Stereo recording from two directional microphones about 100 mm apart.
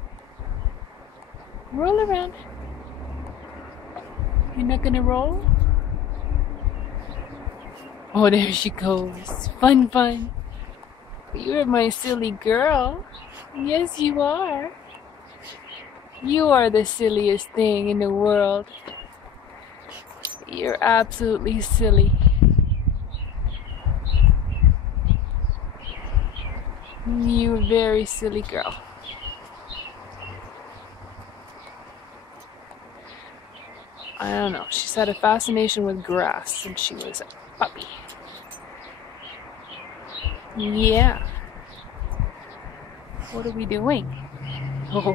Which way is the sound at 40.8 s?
25° left (ahead or behind).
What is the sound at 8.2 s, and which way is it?
Speech, 40° left (ahead or behind).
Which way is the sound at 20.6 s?
25° left (ahead or behind).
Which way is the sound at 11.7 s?
35° left (ahead or behind).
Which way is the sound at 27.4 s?
25° left (ahead or behind).